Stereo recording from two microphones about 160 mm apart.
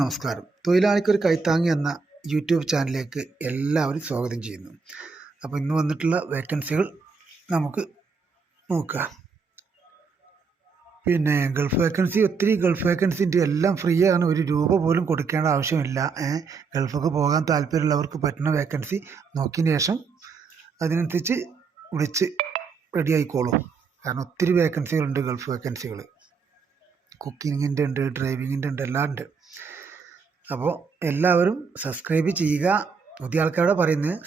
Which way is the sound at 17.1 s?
20° right (ahead or behind).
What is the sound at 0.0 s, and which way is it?
Speech, centre (ahead or behind).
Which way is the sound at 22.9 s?
15° right (ahead or behind).